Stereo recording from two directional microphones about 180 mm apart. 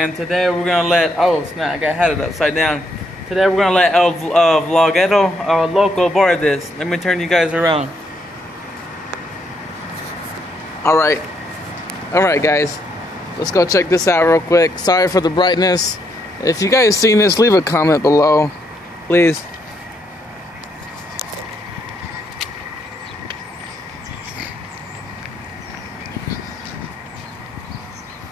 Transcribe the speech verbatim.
And today we're gonna let, oh snap, I got had it upside down. Today we're gonna let El uh, Vloguero uh, Loco borrow this. Let me turn you guys around. Alright. Alright guys. Let's go check this out real quick. Sorry for the brightness. If you guys seen this, leave a comment below. Please.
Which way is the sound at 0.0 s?
Centre (ahead or behind).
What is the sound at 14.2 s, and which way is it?
Speech, 15° left (ahead or behind).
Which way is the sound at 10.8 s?
15° left (ahead or behind).